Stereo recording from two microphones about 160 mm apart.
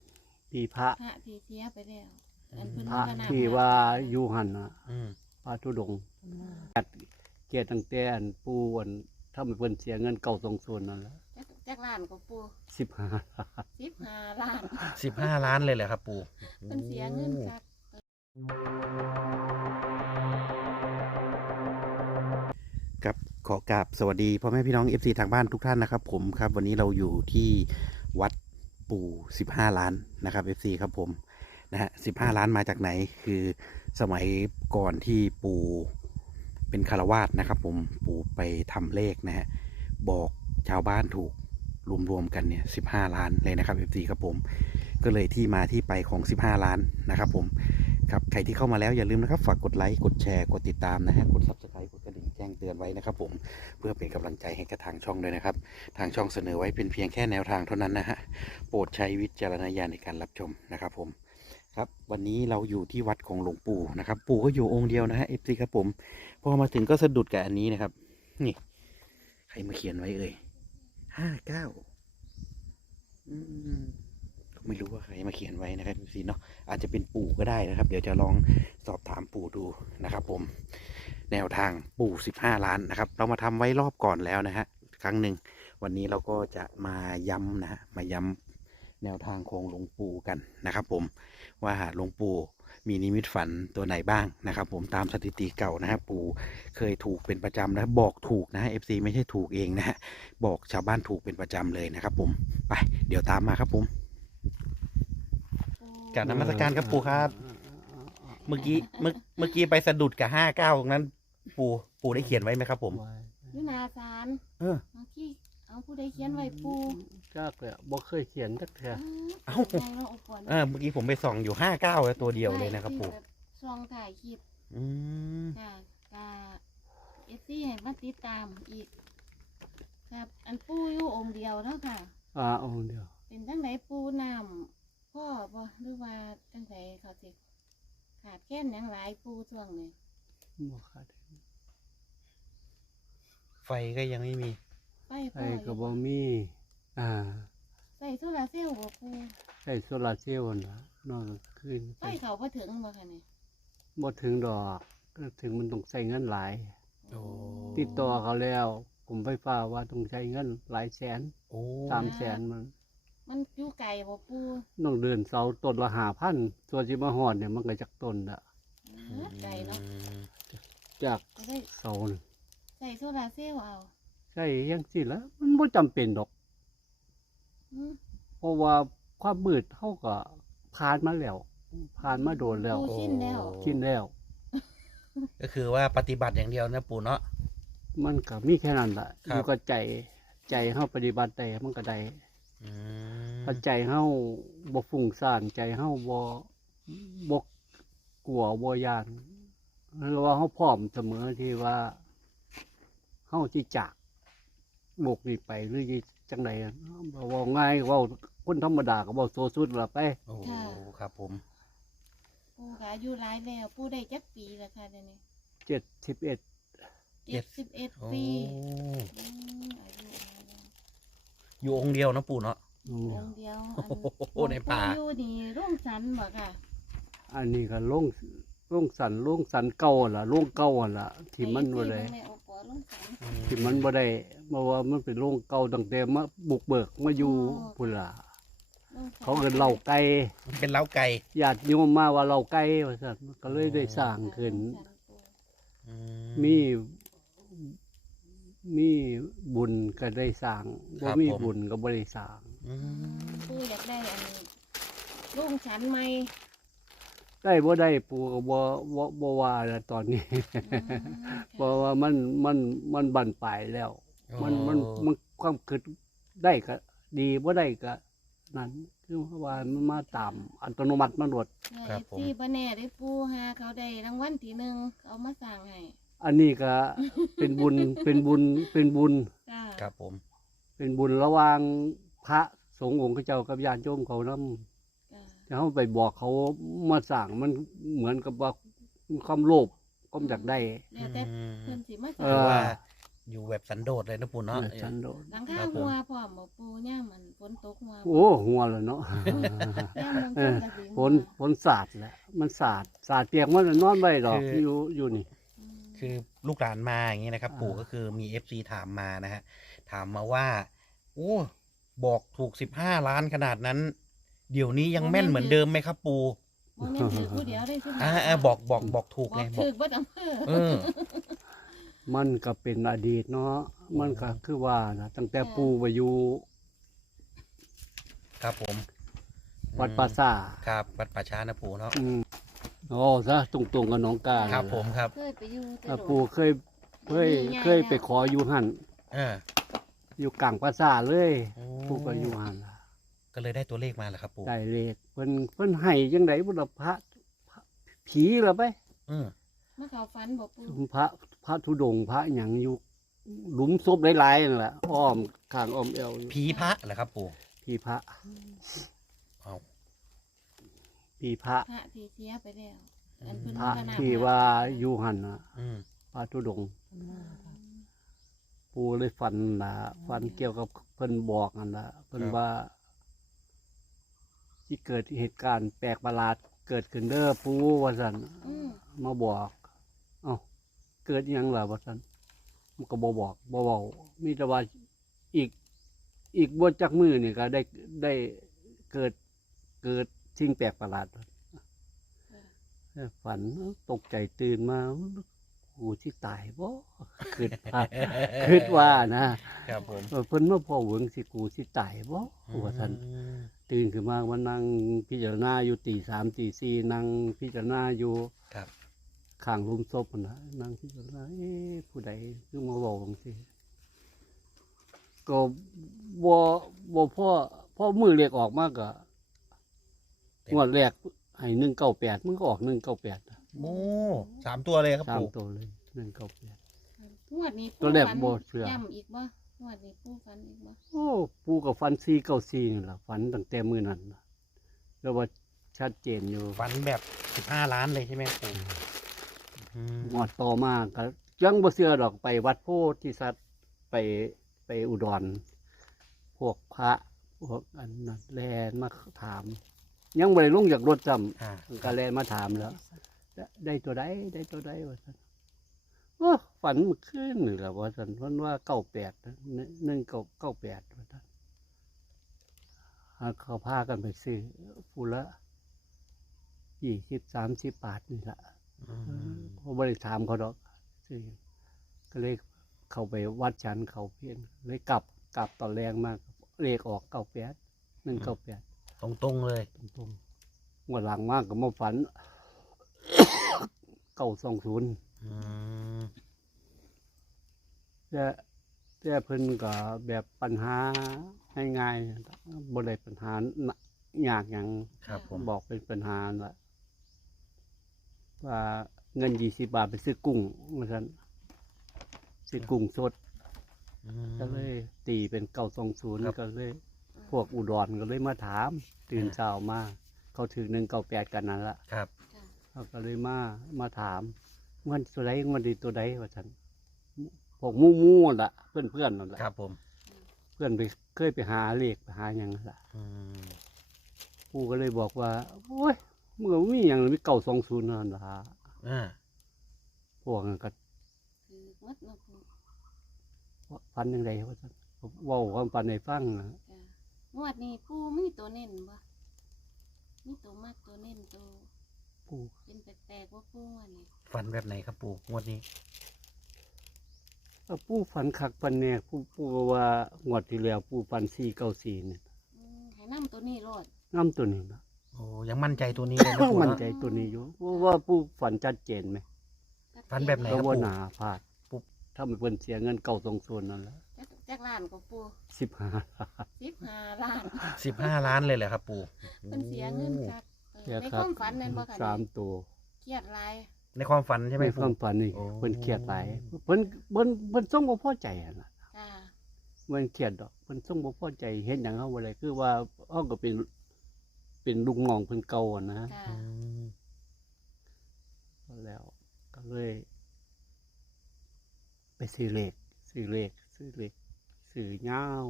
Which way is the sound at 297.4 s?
40° left (ahead or behind).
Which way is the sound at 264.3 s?
5° right (ahead or behind).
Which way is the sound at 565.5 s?
15° right (ahead or behind).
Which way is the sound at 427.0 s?
40° left (ahead or behind).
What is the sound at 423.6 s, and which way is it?
Speech, centre (ahead or behind).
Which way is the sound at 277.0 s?
40° left (ahead or behind).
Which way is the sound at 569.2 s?
30° left (ahead or behind).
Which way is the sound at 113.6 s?
35° left (ahead or behind).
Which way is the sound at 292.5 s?
Centre (ahead or behind).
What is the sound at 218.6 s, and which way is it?
Speech, 60° left (ahead or behind).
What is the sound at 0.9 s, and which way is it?
Speech, 40° left (ahead or behind).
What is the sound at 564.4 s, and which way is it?
Speech, 30° left (ahead or behind).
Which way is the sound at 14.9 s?
5° left (ahead or behind).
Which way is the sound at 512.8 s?
20° right (ahead or behind).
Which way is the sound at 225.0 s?
40° left (ahead or behind).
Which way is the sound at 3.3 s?
20° right (ahead or behind).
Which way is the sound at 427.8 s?
25° right (ahead or behind).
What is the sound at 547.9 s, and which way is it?
Speech, 15° right (ahead or behind).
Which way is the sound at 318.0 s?
Centre (ahead or behind).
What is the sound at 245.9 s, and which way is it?
Hum, 5° left (ahead or behind).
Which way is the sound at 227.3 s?
15° right (ahead or behind).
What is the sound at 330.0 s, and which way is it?
Speech, 20° right (ahead or behind).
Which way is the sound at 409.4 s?
20° right (ahead or behind).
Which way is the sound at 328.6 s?
15° left (ahead or behind).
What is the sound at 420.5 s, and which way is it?
Speech, 20° right (ahead or behind).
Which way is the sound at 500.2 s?
20° right (ahead or behind).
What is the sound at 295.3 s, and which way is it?
Speech, 40° left (ahead or behind).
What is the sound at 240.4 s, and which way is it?
Speech, 10° left (ahead or behind).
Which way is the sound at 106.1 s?
5° left (ahead or behind).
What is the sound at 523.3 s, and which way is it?
Crumpling, 45° left (ahead or behind).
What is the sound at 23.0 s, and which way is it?
Speech, 15° right (ahead or behind).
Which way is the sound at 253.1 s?
10° left (ahead or behind).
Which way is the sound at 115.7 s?
35° left (ahead or behind).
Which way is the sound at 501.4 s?
15° left (ahead or behind).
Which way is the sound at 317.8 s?
20° right (ahead or behind).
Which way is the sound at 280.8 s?
15° right (ahead or behind).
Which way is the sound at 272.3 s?
40° left (ahead or behind).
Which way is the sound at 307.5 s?
15° right (ahead or behind).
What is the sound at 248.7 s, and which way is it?
Speech, 20° right (ahead or behind).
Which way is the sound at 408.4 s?
Centre (ahead or behind).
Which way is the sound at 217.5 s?
40° left (ahead or behind).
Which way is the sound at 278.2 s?
15° right (ahead or behind).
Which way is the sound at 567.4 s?
20° right (ahead or behind).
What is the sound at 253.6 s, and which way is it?
Speech, 35° left (ahead or behind).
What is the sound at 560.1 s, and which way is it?
Speech, 10° left (ahead or behind).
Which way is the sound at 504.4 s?
20° right (ahead or behind).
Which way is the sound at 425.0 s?
20° right (ahead or behind).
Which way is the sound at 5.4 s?
20° right (ahead or behind).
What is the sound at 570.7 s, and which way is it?
Speech, 25° right (ahead or behind).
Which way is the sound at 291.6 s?
40° left (ahead or behind).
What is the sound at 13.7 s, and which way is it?
Speech, 30° left (ahead or behind).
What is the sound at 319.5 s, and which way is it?
Speech, 40° left (ahead or behind).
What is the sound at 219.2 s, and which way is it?
Speech, 35° left (ahead or behind).